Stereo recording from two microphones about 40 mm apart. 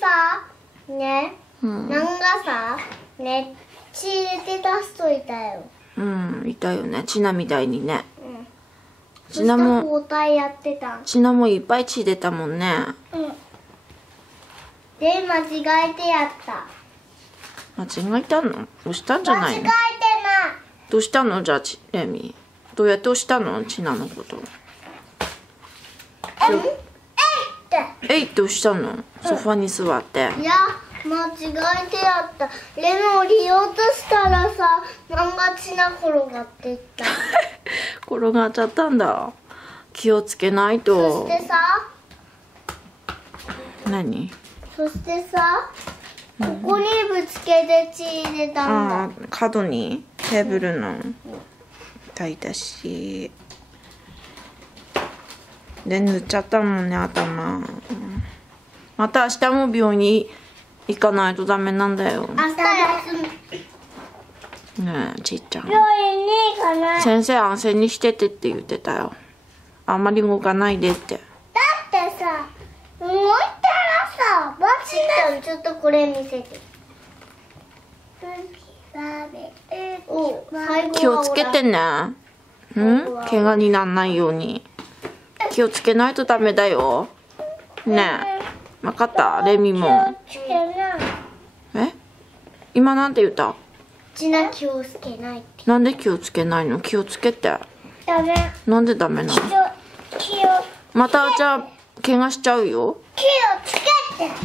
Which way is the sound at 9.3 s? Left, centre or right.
Centre.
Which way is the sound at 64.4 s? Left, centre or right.
Right.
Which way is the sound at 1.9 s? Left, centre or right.
Centre.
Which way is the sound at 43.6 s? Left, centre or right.
Centre.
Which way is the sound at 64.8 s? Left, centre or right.
Centre.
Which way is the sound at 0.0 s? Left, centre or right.
Centre.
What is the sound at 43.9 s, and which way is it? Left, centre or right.
Child singing, centre.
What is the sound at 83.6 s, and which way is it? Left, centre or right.
A woman's voice, centre.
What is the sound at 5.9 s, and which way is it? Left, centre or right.
A child's voice, centre.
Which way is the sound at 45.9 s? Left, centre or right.
Centre.